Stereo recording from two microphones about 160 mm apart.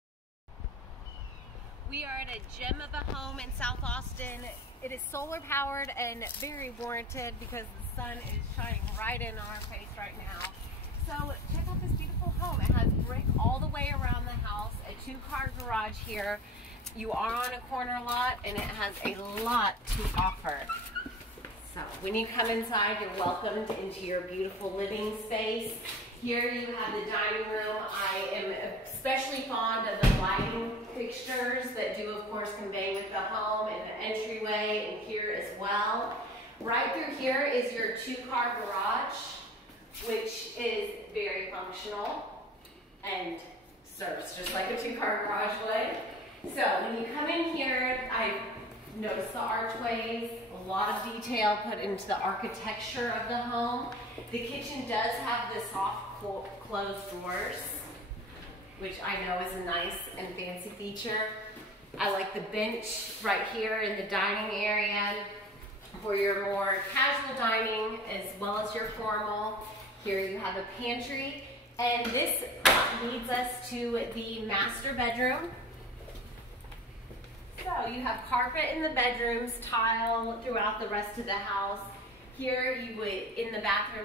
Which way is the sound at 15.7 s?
5° left (ahead or behind).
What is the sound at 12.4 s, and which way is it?
Speech, 20° left (ahead or behind).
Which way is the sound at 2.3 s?
10° right (ahead or behind).